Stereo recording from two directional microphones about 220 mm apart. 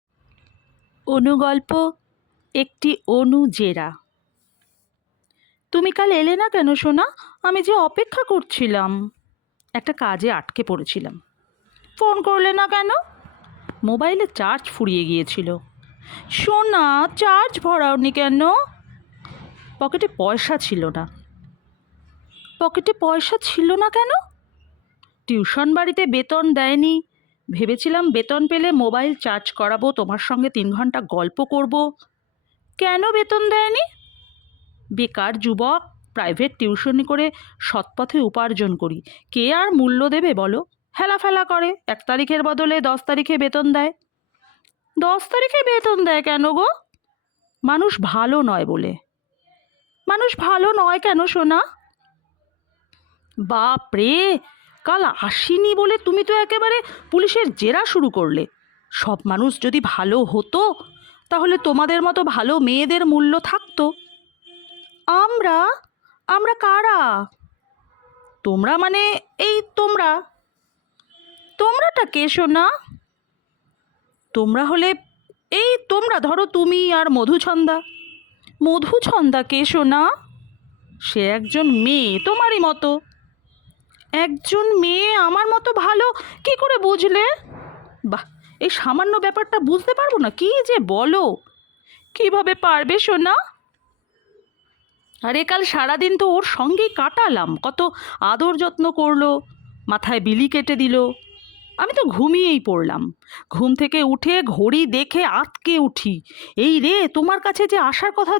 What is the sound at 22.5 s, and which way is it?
Speech, 45° left (ahead or behind).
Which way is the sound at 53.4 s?
40° left (ahead or behind).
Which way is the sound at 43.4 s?
40° left (ahead or behind).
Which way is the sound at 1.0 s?
45° left (ahead or behind).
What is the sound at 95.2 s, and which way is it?
A woman's voice, 45° left (ahead or behind).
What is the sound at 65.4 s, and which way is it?
A woman's voice, 40° left (ahead or behind).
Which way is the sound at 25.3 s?
40° left (ahead or behind).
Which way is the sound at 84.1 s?
40° left (ahead or behind).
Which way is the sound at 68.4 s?
40° left (ahead or behind).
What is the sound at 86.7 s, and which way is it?
A woman's voice, 40° left (ahead or behind).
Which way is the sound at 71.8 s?
40° left (ahead or behind).